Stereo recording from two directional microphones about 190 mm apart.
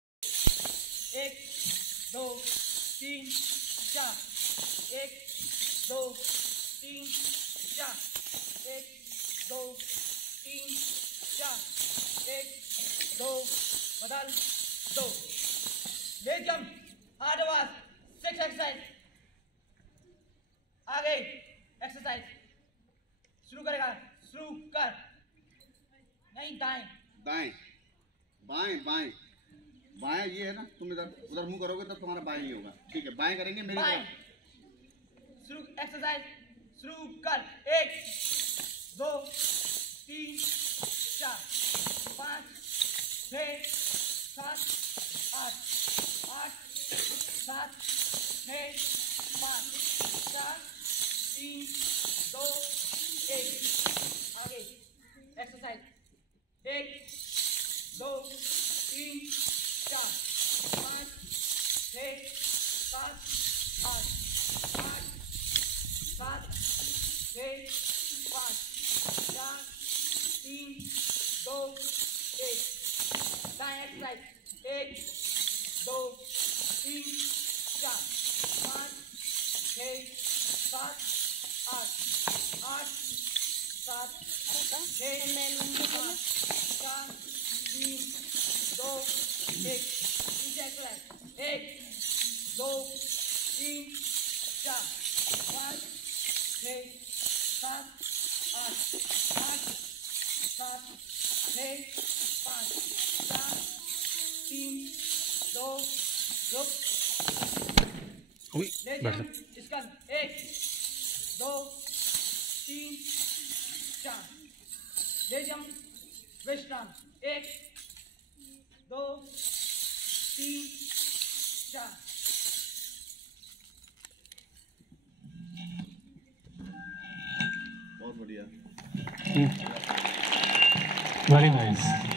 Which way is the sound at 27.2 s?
60° right (ahead or behind).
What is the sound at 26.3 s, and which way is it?
A woman's voice, 25° left (ahead or behind).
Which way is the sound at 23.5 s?
20° left (ahead or behind).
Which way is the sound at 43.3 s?
15° left (ahead or behind).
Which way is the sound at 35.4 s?
15° left (ahead or behind).